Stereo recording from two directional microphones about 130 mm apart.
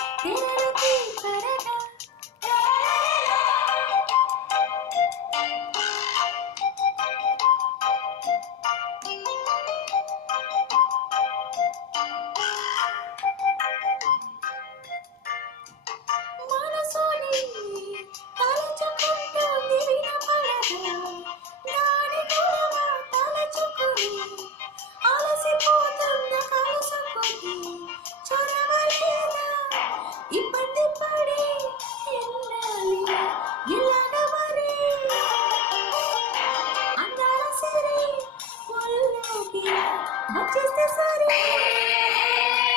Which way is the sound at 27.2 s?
15° left (ahead or behind).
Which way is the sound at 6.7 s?
45° left (ahead or behind).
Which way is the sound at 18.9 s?
20° left (ahead or behind).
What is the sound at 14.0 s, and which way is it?
Music, 90° left.